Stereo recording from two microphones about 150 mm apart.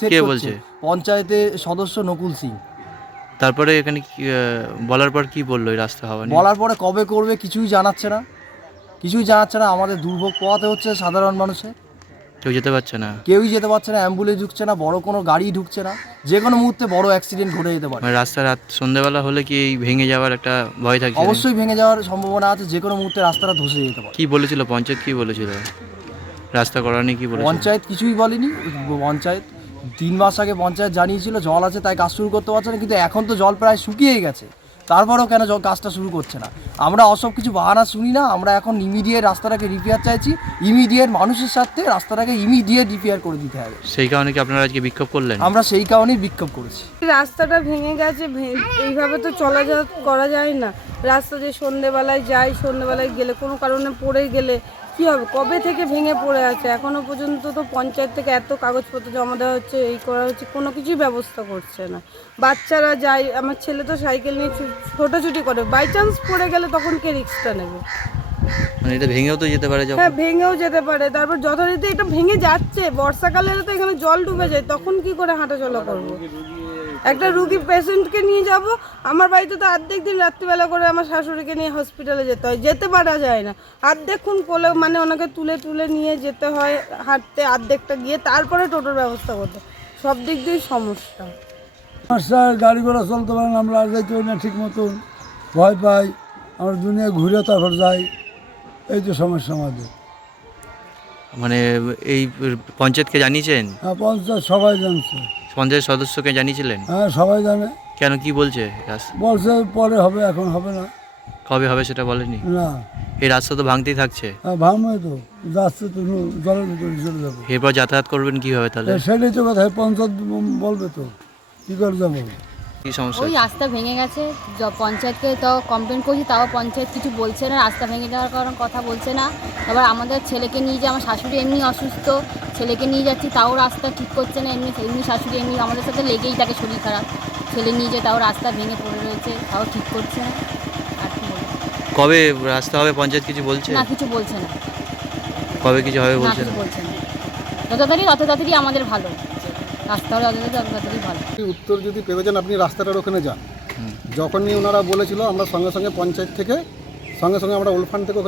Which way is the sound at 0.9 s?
35° left (ahead or behind).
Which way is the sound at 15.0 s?
35° left (ahead or behind).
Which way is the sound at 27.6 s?
35° left (ahead or behind).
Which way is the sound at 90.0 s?
30° left (ahead or behind).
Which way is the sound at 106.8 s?
30° left (ahead or behind).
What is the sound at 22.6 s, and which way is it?
Speech, 30° left (ahead or behind).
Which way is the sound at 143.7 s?
35° left (ahead or behind).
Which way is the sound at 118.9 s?
35° left (ahead or behind).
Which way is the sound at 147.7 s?
40° left (ahead or behind).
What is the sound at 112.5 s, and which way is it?
A man's voice, 30° left (ahead or behind).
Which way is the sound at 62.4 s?
25° left (ahead or behind).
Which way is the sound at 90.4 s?
30° left (ahead or behind).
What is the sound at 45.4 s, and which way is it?
A woman's voice, 30° left (ahead or behind).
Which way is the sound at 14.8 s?
10° left (ahead or behind).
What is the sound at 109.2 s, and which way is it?
A man's voice, 35° left (ahead or behind).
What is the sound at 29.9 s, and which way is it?
Speech, 30° left (ahead or behind).